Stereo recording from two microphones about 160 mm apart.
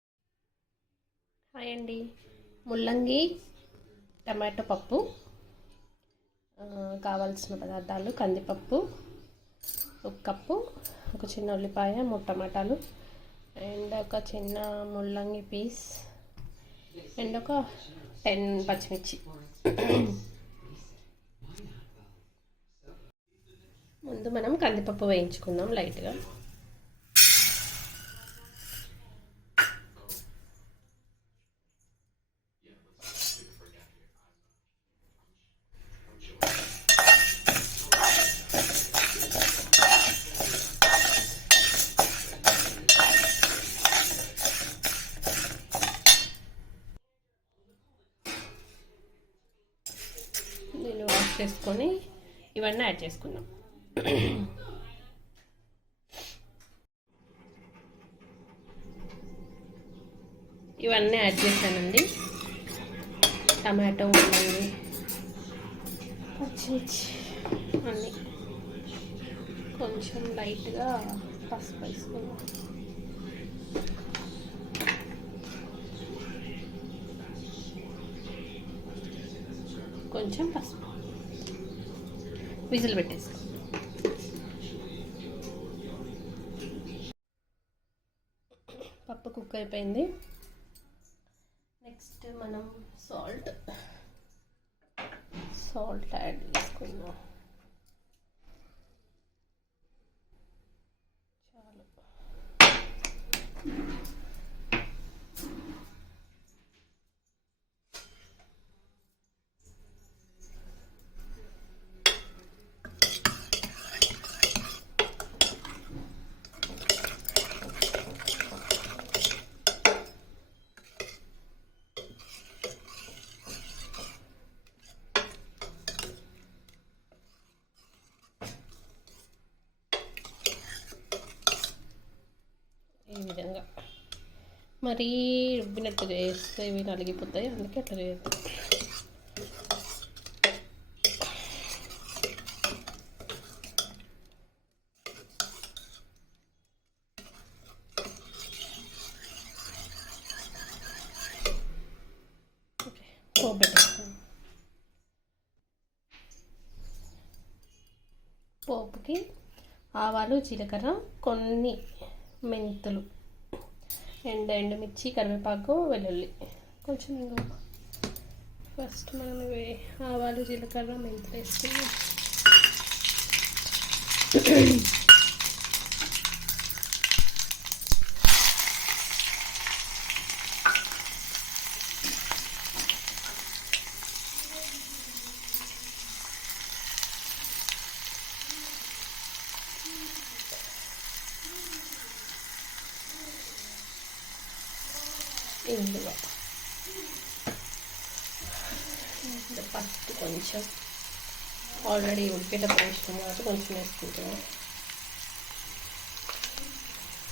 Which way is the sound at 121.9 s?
20° right (ahead or behind).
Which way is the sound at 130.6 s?
Centre (ahead or behind).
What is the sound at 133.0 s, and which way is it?
Dishes, centre (ahead or behind).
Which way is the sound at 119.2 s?
Centre (ahead or behind).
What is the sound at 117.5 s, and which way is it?
Stir, 20° right (ahead or behind).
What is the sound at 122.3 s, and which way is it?
Stir, centre (ahead or behind).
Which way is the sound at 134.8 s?
Centre (ahead or behind).